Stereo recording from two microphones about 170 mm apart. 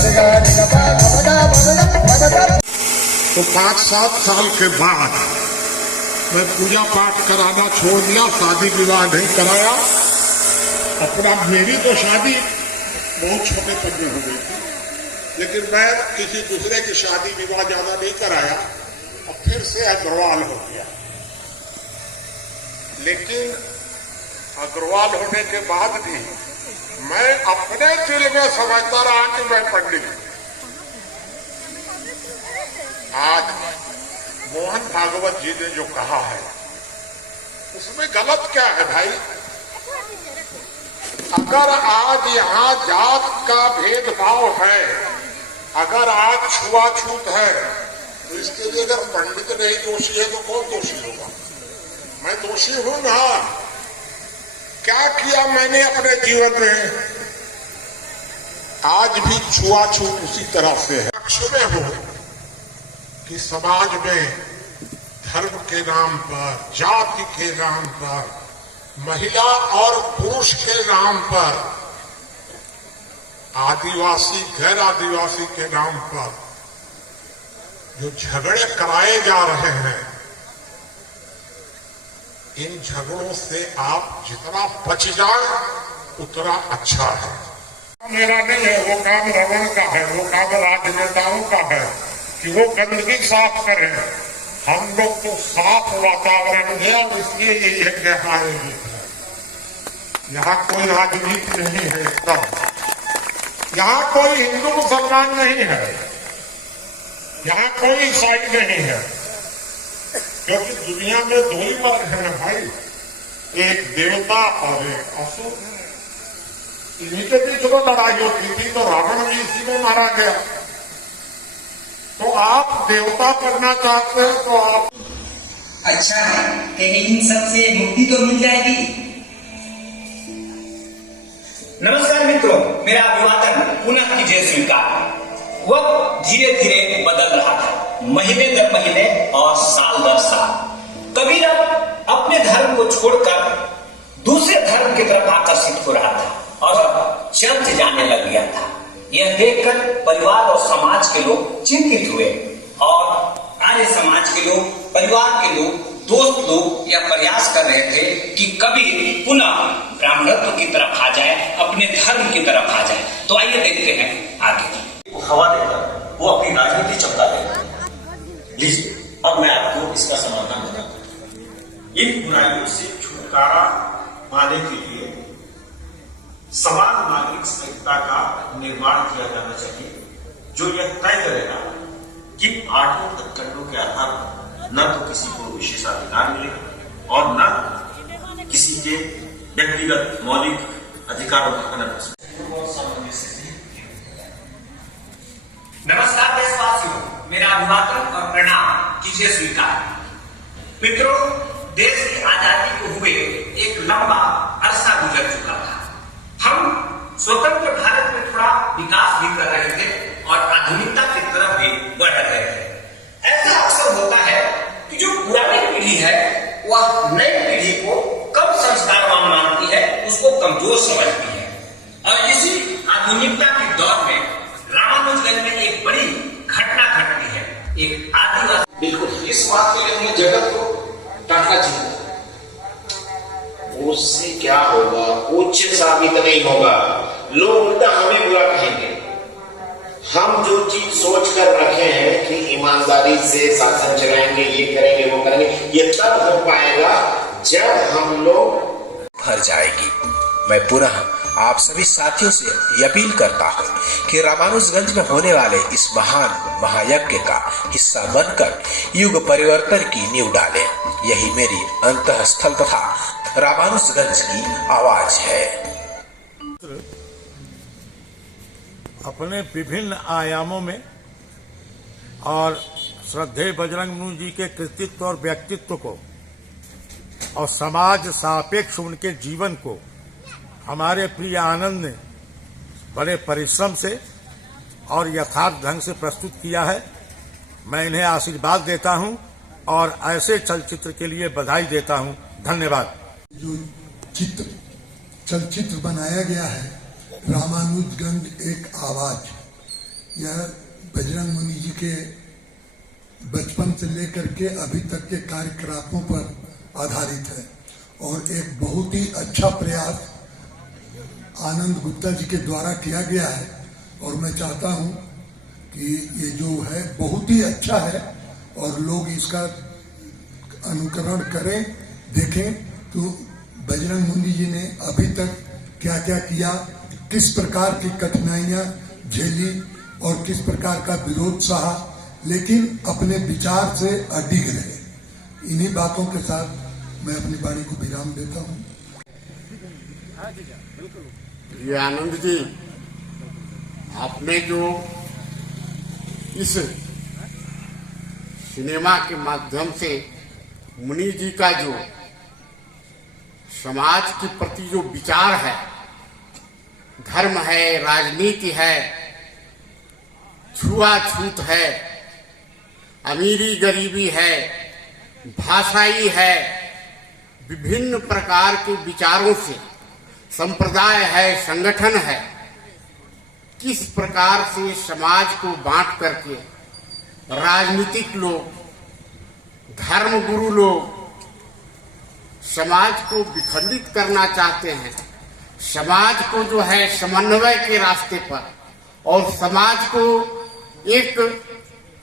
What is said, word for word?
तो पाँच सात साल के बाद मैं पूजा पाठ कराना छोड़ दिया, शादी विवाह नहीं कराया। अपना मेरी तो शादी बहुत छोटे पद में हो गई थी, लेकिन मैं किसी दूसरे की शादी विवाह ज्यादा नहीं कराया और फिर से अग्रवाल हो गया। लेकिन अग्रवाल होने के बाद भी मैं अपने दिल में समझता रहा कि मैं पंडित हूं। आज मोहन भागवत जी ने जो कहा है उसमें गलत क्या है भाई? अगर आज यहाँ जात का भेदभाव है, अगर आज छुआछूत है, तो इसके लिए अगर पंडित नहीं दोषी है तो कौन दोषी होगा? मैं दोषी हूं ना। क्या किया मैंने अपने जीवन में? आज भी छुआछूत उसी तरह से है। पक्ष में हो कि समाज में धर्म के नाम पर, जाति के नाम पर, महिला और पुरुष के नाम पर, आदिवासी गैर आदिवासी के नाम पर जो झगड़े कराए जा रहे हैं, इन झगड़ों से आप जितना बच जाए उतना अच्छा है। मेरा नहीं है, वो काम रावण का है, वो काम राजनेताओं का है कि वो गंदगी साफ करें। हम लोग तो साफ वातावरण है और इसलिए ये यज्ञ आयोजित है। यहाँ कोई राजनीति नहीं है, एकदम। यहाँ कोई हिंदू मुसलमान नहीं है, यहाँ कोई ईसाई नहीं है, क्योंकि दुनिया में दो ही वर्ग है भाई, एक देवता और एक असुर। इन्हीं के बीच में लड़ाई होती थी तो रावण भी इसी में मारा गया। तो आप देवता करना चाहते हैं तो आप अच्छा कहीं इन सब से मुक्ति तो मिल जाएगी। नमस्कार मित्रों, मेरा अभिवादन पुनः कीजिए स्वीकार। वक्त धीरे धीरे बदल रहा था, महीने दर महीने और साल दर साल। कबीर अपने धर्म को छोड़कर दूसरे धर्म की तरफ आकर्षित हो रहा था और चर्च जाने लग गया था। यह देखकर परिवार और समाज के लोग चिंतित हुए और आर्य समाज के लोग, परिवार के लोग, दोस्त लोग यह प्रयास कर रहे थे कि कबीर पुनः ब्राह्मणत्व की तरफ आ जाए, अपने धर्म की तरफ आ जाए। तो आइए देखते हैं आगे। हवा देकर वो अपनी राजनीति चमका देते। लीजिए अब मैं आपको इसका समाधान बताता हूँ। इन बुराइयों से छुटकारा पाने के लिए समान नागरिक संहिता का निर्माण किया जाना चाहिए, जो यह तय करेगा कि आठों हथकंडों के आधार पर न तो किसी को विशेषाधिकार मिलेगा और न किसी के व्यक्तिगत मौलिक अधिकारों का हनन। नमस्कार देशवासियों, मेरा अभिवादन और प्रणाम कीजिए स्वीकार। मित्रों, देश की आजादी को हुए एक लंबा अरसा गुजर चुका था। हम स्वतंत्र भारत में थोड़ा विकास भी कर रहे थे और आधुनिकता की तरफ भी बढ़ रहे थे। ऐसा अक्सर होता है कि जो पुरानी पीढ़ी है वह नई पीढ़ी को कम संस्कारवान मानती है, उसको कमजोर समझती है। और इसी आधुनिकता के दौर में रामानुजगंज में एक बड़ी घटना घटती है। एक आदिवासी, बिल्कुल इस बात के लिए हमें जगत को डांटना चाहिए। उससे क्या होगा, कुछ साबित नहीं होगा, लोग उल्टा हमें बुरा कहेंगे। हम जो चीज सोच कर रखे हैं कि ईमानदारी से शासन चलाएंगे, ये करेंगे, वो करेंगे, ये तब हो पाएगा जब हम लोग भर जाएगी। मैं पुनः आप सभी साथियों से अपील करता हूँ कि रामानुजगंज में होने वाले इस महान महायज्ञ का हिस्सा बनकर युग परिवर्तन की नींव डालें। यही मेरी अंतःस्थल तथा रामानुजगंज की आवाज है। अपने विभिन्न आयामों में और श्रद्धेय बजरंग बली जी के कृतित्व और व्यक्तित्व को और समाज सापेक्ष उनके जीवन को हमारे प्रिय आनंद ने बड़े परिश्रम से और यथार्थ ढंग से प्रस्तुत किया है। मैं इन्हें आशीर्वाद देता हूं और ऐसे चलचित्र के लिए बधाई देता हूं। धन्यवाद। जो चित्र चलचित्र बनाया गया है रामानुजगंज एक आवाज, यह बजरंग मुनि जी के बचपन से लेकर के अभी तक के कार्यकलापों पर आधारित है और एक बहुत ही अच्छा प्रयास आनंद गुप्ता जी के द्वारा किया गया है। और मैं चाहता हूं कि ये जो है बहुत ही अच्छा है और लोग इसका अनुकरण करें, देखें तो बजरंग मुनि जी ने अभी तक क्या क्या किया, किस प्रकार की कठिनाइयां झेली और किस प्रकार का विरोध सहा, लेकिन अपने विचार से अडिग रहे। इन्हीं बातों के साथ मैं अपनी वाणी को विराम देता हूं। ये आनंद जी, आपने जो इस सिनेमा के माध्यम से मुनि जी का जो समाज के प्रति जो विचार है, धर्म है, राजनीति है, छुआछूत है, अमीरी गरीबी है, भाषाई है, विभिन्न प्रकार के विचारों से संप्रदाय है, संगठन है, किस प्रकार से समाज को बांट करके राजनीतिक लोग, धर्म गुरु लोग समाज को विखंडित करना चाहते हैं, समाज को जो है समन्वय के रास्ते पर और समाज को एक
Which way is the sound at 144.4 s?
50° left (ahead or behind).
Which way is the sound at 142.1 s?
35° left (ahead or behind).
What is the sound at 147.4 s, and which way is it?
A man's voice, 50° left (ahead or behind).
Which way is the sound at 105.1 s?
15° right (ahead or behind).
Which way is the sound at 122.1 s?
15° right (ahead or behind).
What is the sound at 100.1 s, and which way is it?
Speech, 20° right (ahead or behind).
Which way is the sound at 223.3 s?
30° left (ahead or behind).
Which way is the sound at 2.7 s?
40° right (ahead or behind).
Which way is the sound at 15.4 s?
90° left.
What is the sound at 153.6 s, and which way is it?
A man's voice, 75° left (ahead or behind).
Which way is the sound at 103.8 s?
15° left (ahead or behind).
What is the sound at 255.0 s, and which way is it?
Speech, 40° left (ahead or behind).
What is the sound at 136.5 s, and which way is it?
A man's voice, 55° left (ahead or behind).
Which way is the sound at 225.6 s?
10° left (ahead or behind).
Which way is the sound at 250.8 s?
60° left (ahead or behind).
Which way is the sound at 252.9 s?
55° left (ahead or behind).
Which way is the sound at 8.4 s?
25° left (ahead or behind).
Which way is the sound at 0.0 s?
25° left (ahead or behind).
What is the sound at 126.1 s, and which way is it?
Speech, 25° left (ahead or behind).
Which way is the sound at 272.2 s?
10° right (ahead or behind).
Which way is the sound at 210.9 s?
20° left (ahead or behind).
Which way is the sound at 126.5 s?
30° left (ahead or behind).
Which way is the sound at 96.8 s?
35° right (ahead or behind).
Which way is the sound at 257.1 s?
50° left (ahead or behind).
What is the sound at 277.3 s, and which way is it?
A man's voice, 10° right (ahead or behind).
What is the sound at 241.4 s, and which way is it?
Speech, 35° left (ahead or behind).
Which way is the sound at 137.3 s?
45° left (ahead or behind).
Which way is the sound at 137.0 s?
35° left (ahead or behind).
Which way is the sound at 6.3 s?
45° left (ahead or behind).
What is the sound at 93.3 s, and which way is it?
A man's voice, 65° right (ahead or behind).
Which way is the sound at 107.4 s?
50° right (ahead or behind).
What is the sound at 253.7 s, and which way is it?
Music, 55° left (ahead or behind).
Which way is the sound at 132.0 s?
60° left (ahead or behind).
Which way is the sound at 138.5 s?
40° left (ahead or behind).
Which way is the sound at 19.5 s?
60° left (ahead or behind).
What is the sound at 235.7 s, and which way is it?
Speech, 30° left (ahead or behind).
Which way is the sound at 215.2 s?
15° left (ahead or behind).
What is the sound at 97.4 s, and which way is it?
Speech, 15° right (ahead or behind).